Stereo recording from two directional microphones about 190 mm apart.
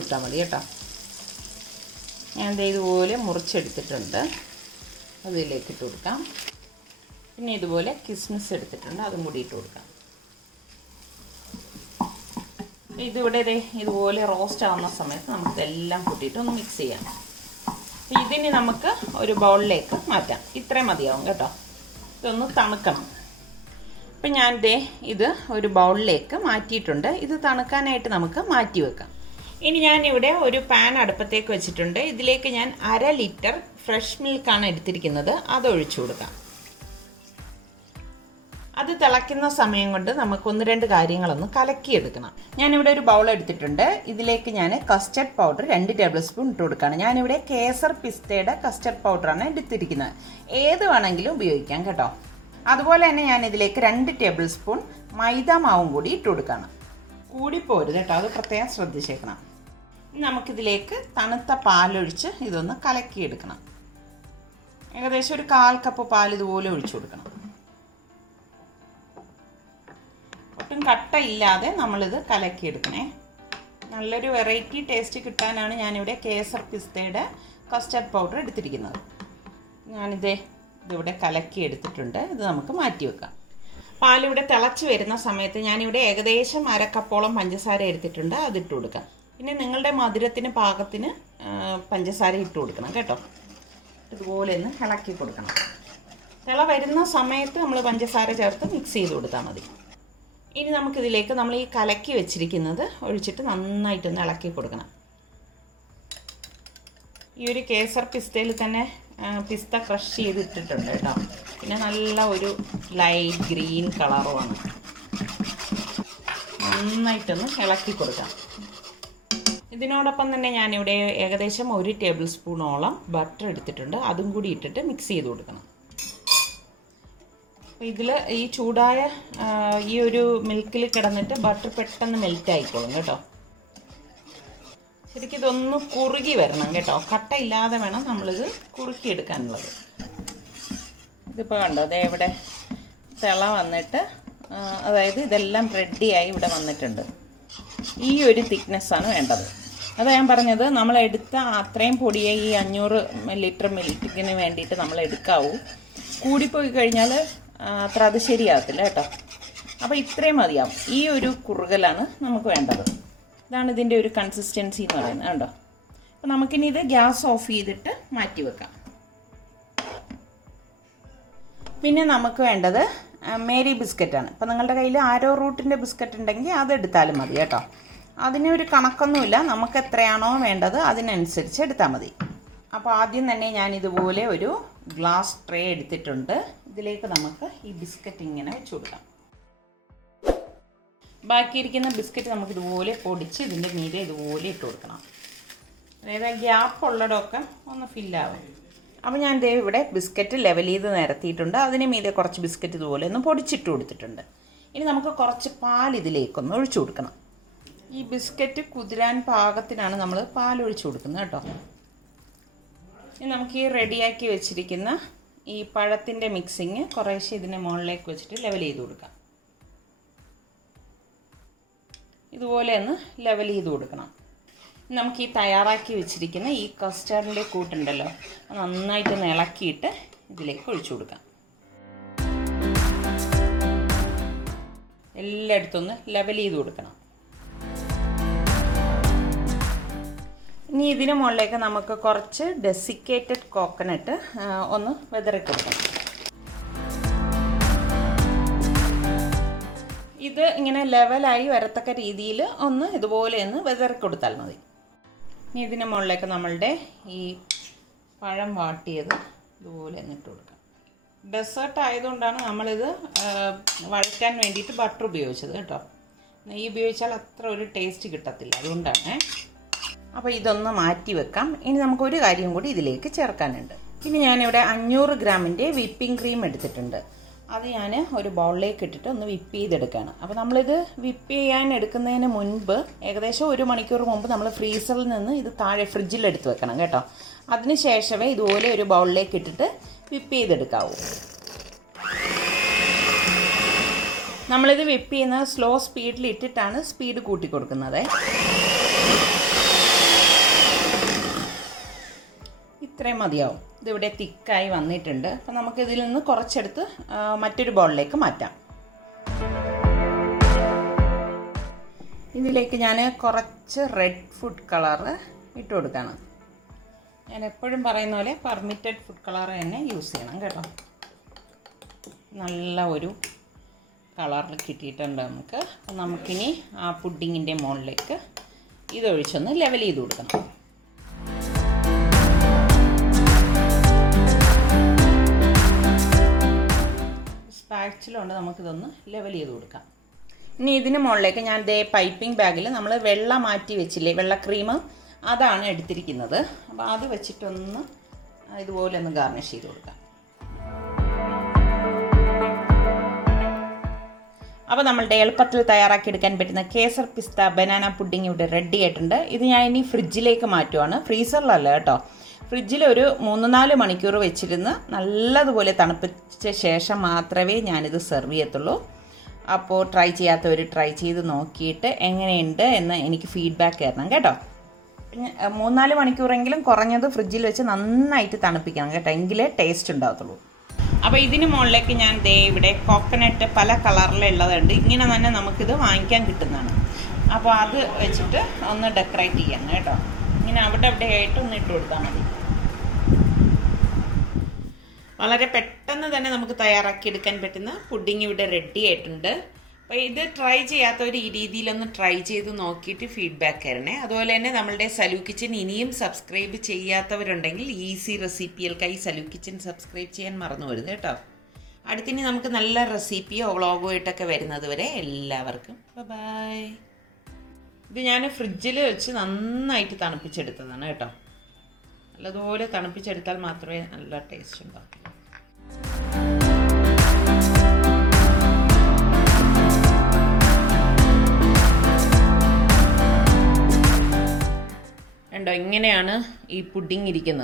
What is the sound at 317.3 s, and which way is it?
A woman's voice, 35° right (ahead or behind).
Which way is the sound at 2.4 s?
25° right (ahead or behind).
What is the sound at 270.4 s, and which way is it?
A woman's voice, 15° right (ahead or behind).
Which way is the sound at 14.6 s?
35° right (ahead or behind).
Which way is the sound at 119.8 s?
40° right (ahead or behind).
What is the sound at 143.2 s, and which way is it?
Speech, 30° left (ahead or behind).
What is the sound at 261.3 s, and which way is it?
Speech, 30° right (ahead or behind).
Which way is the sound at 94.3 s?
40° right (ahead or behind).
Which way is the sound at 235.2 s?
40° right (ahead or behind).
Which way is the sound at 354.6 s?
20° right (ahead or behind).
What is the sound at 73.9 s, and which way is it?
A woman's voice, 30° right (ahead or behind).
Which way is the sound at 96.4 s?
35° right (ahead or behind).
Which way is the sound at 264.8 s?
35° right (ahead or behind).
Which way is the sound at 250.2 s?
40° right (ahead or behind).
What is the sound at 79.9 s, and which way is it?
A woman's voice, 30° right (ahead or behind).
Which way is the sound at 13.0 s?
35° right (ahead or behind).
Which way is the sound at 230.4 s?
40° right (ahead or behind).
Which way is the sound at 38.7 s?
25° right (ahead or behind).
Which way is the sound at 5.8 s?
50° right (ahead or behind).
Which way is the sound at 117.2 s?
35° right (ahead or behind).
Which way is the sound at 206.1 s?
15° right (ahead or behind).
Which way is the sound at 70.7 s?
30° right (ahead or behind).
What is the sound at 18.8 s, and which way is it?
Speech, 35° right (ahead or behind).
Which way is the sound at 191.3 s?
35° right (ahead or behind).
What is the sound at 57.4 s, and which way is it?
Speech, 35° right (ahead or behind).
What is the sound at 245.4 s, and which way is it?
Speech, 55° right (ahead or behind).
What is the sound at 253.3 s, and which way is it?
Speech, 35° right (ahead or behind).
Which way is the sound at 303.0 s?
30° right (ahead or behind).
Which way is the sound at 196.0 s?
35° right (ahead or behind).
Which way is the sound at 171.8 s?
25° right (ahead or behind).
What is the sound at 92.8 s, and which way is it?
A woman's voice, 40° right (ahead or behind).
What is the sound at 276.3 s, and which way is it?
Speech, 15° right (ahead or behind).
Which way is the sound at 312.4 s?
20° right (ahead or behind).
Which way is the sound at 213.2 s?
40° right (ahead or behind).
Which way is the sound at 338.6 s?
35° right (ahead or behind).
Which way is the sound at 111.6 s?
40° right (ahead or behind).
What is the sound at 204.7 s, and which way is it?
Speech, 30° right (ahead or behind).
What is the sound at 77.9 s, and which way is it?
A woman's voice, 25° right (ahead or behind).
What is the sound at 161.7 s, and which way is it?
A woman's voice, 35° left (ahead or behind).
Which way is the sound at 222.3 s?
40° right (ahead or behind).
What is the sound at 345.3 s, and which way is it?
A woman's voice, 35° right (ahead or behind).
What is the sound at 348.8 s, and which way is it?
A woman's voice, 40° right (ahead or behind).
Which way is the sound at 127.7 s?
35° right (ahead or behind).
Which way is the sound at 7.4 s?
30° right (ahead or behind).